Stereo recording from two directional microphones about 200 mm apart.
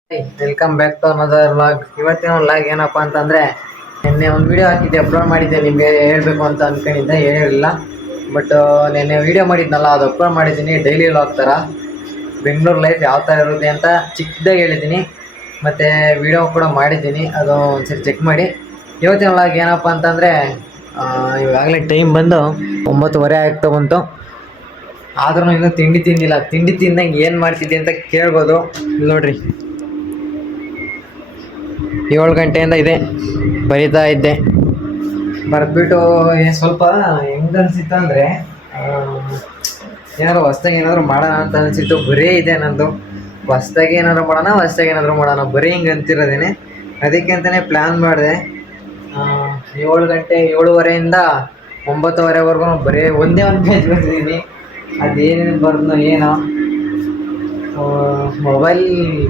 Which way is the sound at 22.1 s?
Centre (ahead or behind).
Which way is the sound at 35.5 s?
15° left (ahead or behind).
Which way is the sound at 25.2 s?
5° left (ahead or behind).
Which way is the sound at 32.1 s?
Centre (ahead or behind).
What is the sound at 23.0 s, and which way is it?
Speech, 15° right (ahead or behind).